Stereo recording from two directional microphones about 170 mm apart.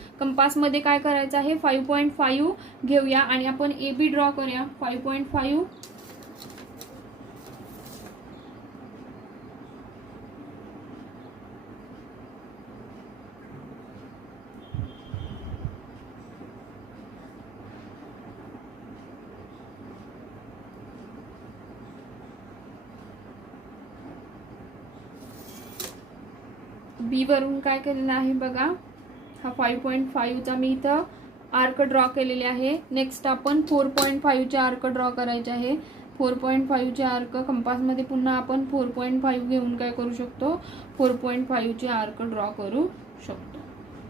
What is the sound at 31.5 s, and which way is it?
A woman's voice, 45° right (ahead or behind).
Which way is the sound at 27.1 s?
40° right (ahead or behind).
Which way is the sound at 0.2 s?
35° right (ahead or behind).